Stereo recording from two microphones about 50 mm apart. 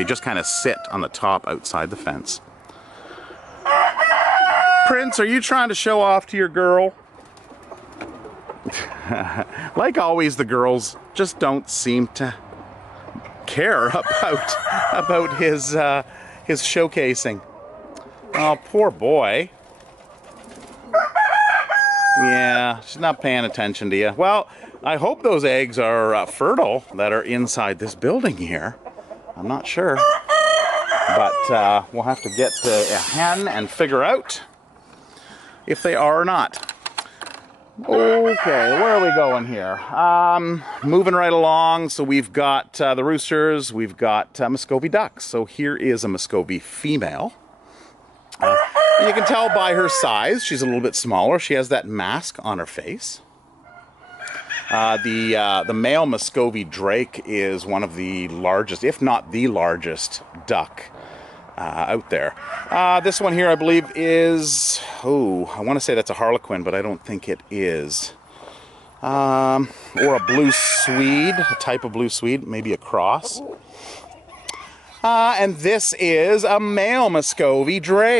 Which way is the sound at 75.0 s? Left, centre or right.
Centre.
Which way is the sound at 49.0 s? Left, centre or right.
Centre.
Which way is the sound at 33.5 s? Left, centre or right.
Centre.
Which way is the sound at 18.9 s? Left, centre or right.
Centre.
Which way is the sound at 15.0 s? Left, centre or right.
Centre.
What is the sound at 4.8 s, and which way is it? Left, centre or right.
Speech, centre.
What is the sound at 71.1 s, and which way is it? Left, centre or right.
Speech, centre.